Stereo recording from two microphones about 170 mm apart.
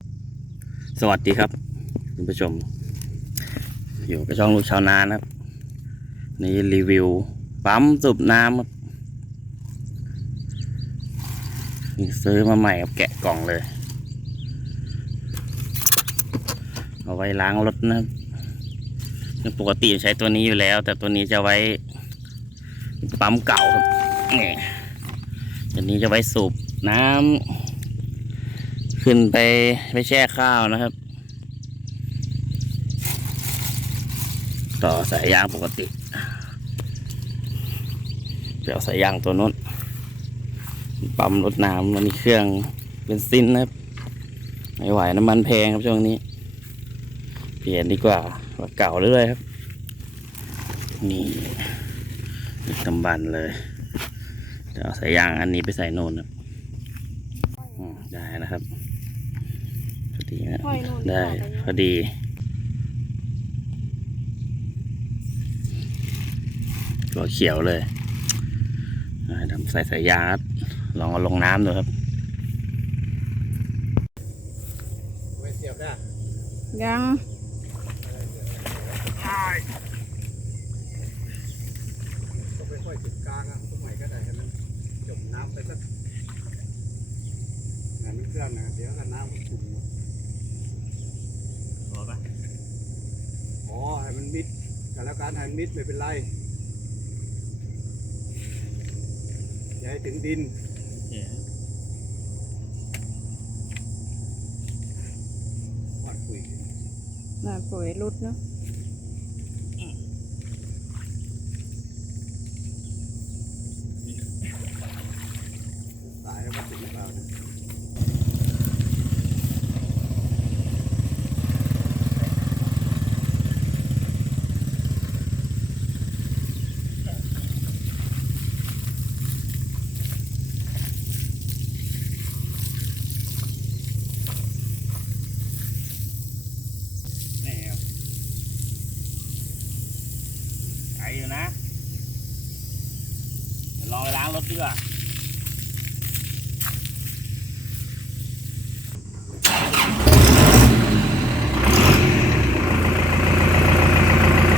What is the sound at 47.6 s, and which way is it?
Speech, 20° right (ahead or behind).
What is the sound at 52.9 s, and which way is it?
Speech, centre (ahead or behind).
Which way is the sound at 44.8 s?
20° right (ahead or behind).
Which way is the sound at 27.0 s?
45° right (ahead or behind).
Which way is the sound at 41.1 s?
15° right (ahead or behind).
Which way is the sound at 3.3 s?
15° right (ahead or behind).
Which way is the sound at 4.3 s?
25° right (ahead or behind).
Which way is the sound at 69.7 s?
25° right (ahead or behind).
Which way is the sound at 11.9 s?
15° right (ahead or behind).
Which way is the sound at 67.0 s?
Centre (ahead or behind).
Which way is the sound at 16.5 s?
15° right (ahead or behind).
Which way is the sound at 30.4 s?
15° left (ahead or behind).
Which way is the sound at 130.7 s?
20° right (ahead or behind).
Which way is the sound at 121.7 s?
10° right (ahead or behind).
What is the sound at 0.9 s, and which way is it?
Speech, 10° right (ahead or behind).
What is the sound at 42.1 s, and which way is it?
Speech, 15° right (ahead or behind).